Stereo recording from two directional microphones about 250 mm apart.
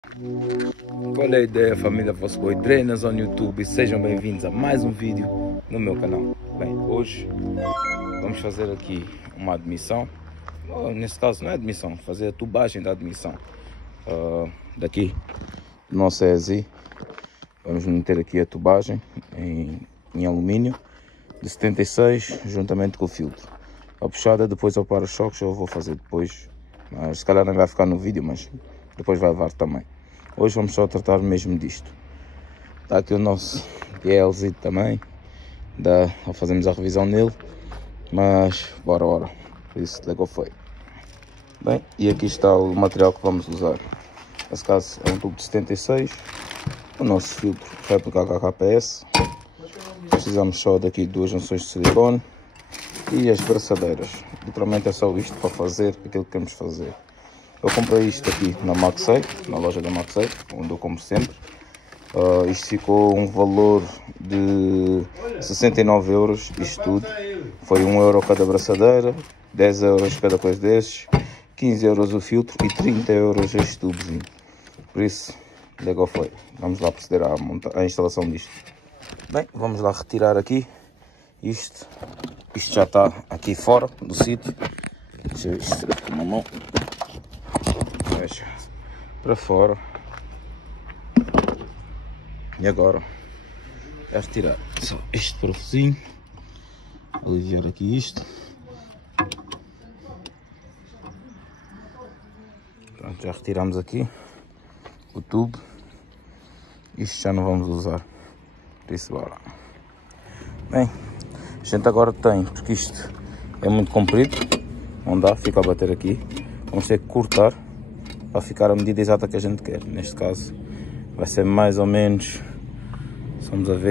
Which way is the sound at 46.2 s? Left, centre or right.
Centre.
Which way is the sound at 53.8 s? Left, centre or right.
Centre.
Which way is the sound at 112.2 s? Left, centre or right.
Centre.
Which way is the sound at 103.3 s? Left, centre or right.
Centre.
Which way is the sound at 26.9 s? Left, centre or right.
Centre.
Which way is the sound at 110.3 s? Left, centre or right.
Centre.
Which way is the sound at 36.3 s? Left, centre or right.
Centre.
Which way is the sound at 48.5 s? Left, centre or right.
Centre.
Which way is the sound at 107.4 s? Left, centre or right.
Centre.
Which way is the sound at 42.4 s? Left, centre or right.
Centre.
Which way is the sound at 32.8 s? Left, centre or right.
Centre.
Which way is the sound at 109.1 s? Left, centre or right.
Centre.